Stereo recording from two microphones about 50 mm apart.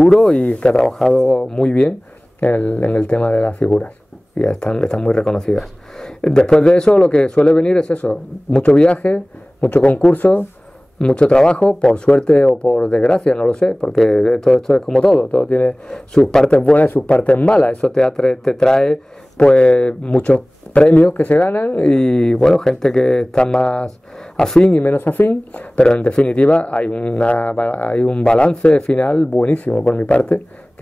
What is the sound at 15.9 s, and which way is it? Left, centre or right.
Speech, centre.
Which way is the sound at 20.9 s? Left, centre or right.
Left.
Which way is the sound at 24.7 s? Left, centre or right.
Left.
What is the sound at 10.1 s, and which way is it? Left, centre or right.
Speech, left.